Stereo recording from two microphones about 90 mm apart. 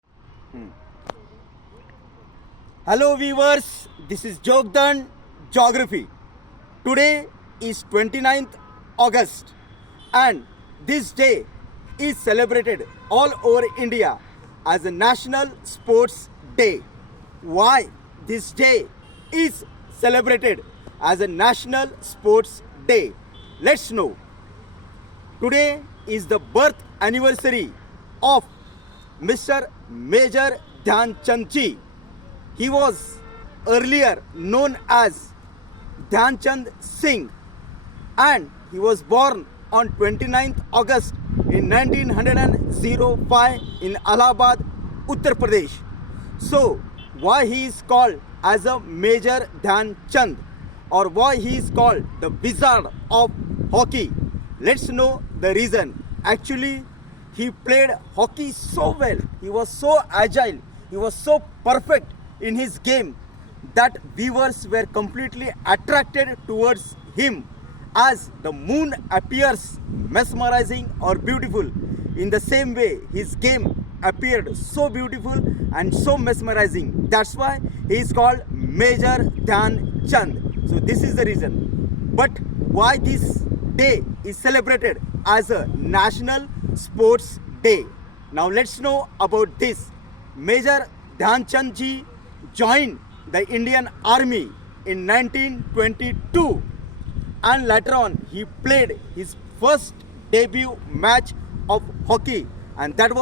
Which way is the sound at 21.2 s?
55° right (ahead or behind).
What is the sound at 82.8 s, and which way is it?
Speech, 40° right (ahead or behind).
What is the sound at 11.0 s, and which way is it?
A man's voice, 45° right (ahead or behind).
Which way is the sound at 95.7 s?
55° right (ahead or behind).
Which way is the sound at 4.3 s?
55° right (ahead or behind).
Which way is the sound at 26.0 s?
45° right (ahead or behind).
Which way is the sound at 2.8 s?
40° right (ahead or behind).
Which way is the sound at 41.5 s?
50° right (ahead or behind).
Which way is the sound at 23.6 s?
45° right (ahead or behind).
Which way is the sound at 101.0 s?
50° right (ahead or behind).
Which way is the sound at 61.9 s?
45° right (ahead or behind).